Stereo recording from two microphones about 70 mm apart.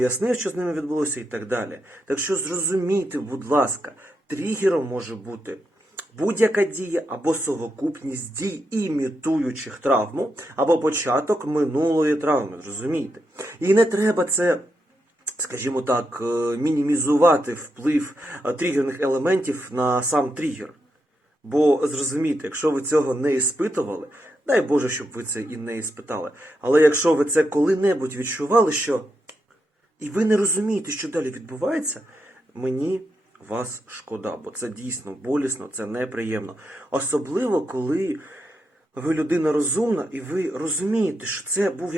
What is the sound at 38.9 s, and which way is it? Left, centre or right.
A man's voice, right.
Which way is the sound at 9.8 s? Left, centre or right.
Right.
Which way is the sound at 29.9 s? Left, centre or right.
Right.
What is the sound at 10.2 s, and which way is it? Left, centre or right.
Speech, right.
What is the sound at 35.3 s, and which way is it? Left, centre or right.
Speech, right.